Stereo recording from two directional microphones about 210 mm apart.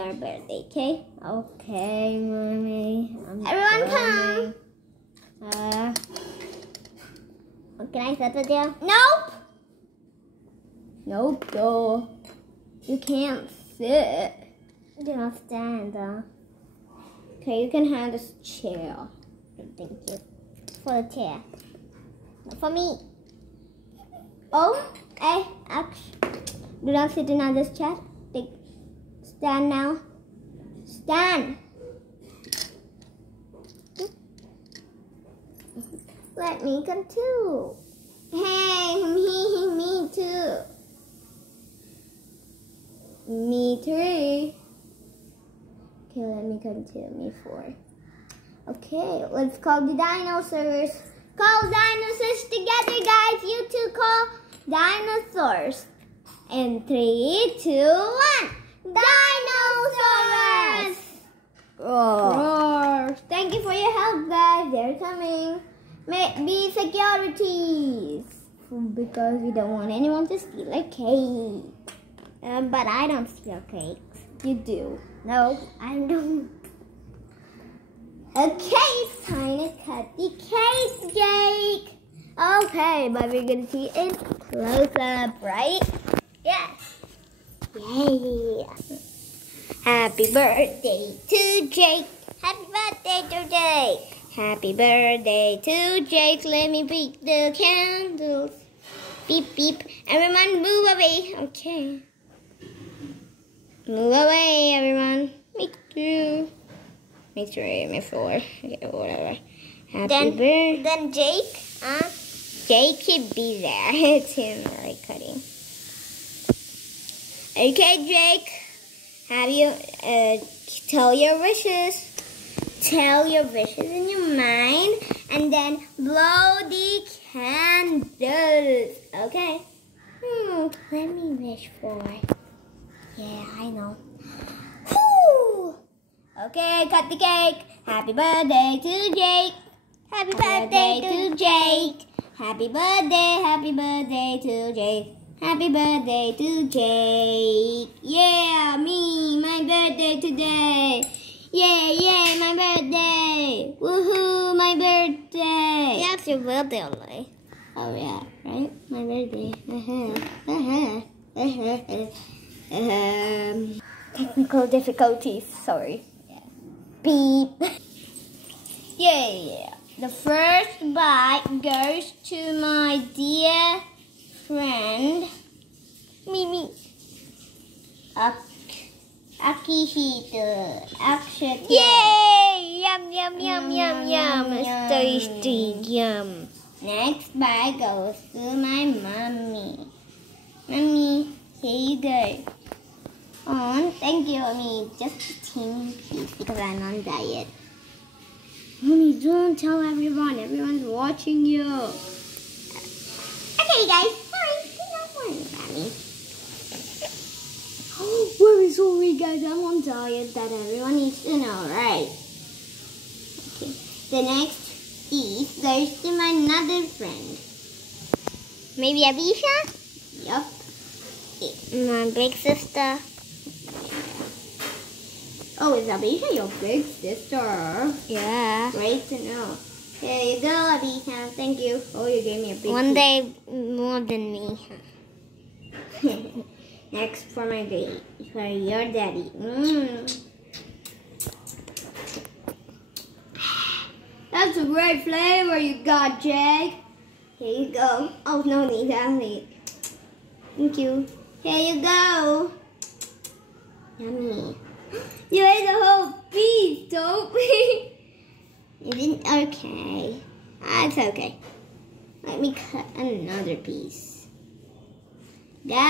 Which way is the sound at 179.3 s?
30° left (ahead or behind).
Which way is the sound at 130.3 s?
40° left (ahead or behind).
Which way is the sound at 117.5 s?
40° left (ahead or behind).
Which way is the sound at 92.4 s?
5° right (ahead or behind).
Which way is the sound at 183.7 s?
5° right (ahead or behind).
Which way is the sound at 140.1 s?
10° right (ahead or behind).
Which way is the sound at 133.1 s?
40° left (ahead or behind).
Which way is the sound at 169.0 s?
30° left (ahead or behind).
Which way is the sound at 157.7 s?
25° left (ahead or behind).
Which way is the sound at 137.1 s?
30° left (ahead or behind).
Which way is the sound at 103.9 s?
40° left (ahead or behind).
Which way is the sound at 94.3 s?
40° left (ahead or behind).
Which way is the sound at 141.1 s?
25° left (ahead or behind).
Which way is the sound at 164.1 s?
5° left (ahead or behind).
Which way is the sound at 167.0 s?
15° left (ahead or behind).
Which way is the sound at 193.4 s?
25° left (ahead or behind).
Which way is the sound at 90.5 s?
40° left (ahead or behind).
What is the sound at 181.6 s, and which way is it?
Child singing, centre (ahead or behind).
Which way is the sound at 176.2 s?
5° right (ahead or behind).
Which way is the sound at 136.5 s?
35° left (ahead or behind).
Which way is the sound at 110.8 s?
5° right (ahead or behind).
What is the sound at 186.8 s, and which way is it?
A child's voice, 40° left (ahead or behind).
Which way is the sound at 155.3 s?
25° left (ahead or behind).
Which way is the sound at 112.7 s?
40° left (ahead or behind).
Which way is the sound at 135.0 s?
35° left (ahead or behind).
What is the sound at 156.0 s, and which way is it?
A child's voice, centre (ahead or behind).